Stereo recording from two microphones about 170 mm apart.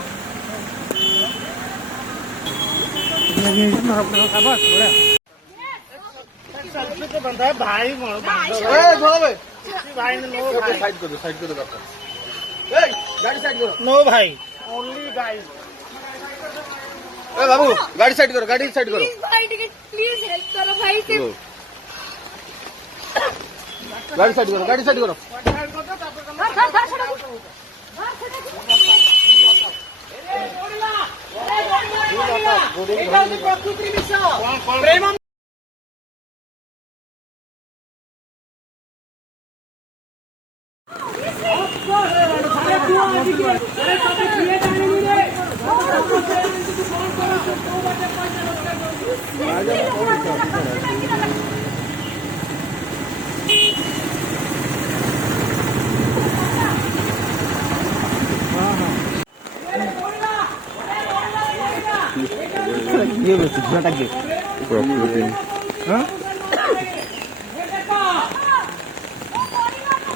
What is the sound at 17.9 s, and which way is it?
Speech, centre (ahead or behind).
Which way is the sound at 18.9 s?
15° right (ahead or behind).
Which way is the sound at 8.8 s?
15° left (ahead or behind).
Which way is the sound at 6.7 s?
15° right (ahead or behind).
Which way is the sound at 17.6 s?
20° right (ahead or behind).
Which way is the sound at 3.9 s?
10° left (ahead or behind).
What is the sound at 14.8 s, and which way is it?
Speech, 5° left (ahead or behind).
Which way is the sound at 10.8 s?
10° left (ahead or behind).